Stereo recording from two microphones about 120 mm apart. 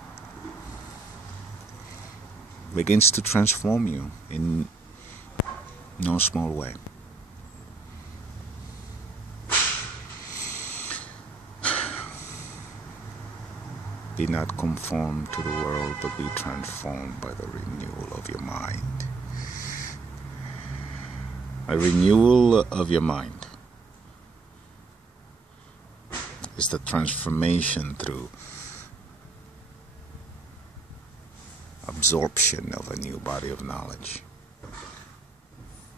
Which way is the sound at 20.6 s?
50° left (ahead or behind).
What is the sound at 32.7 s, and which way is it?
Speech, 20° left (ahead or behind).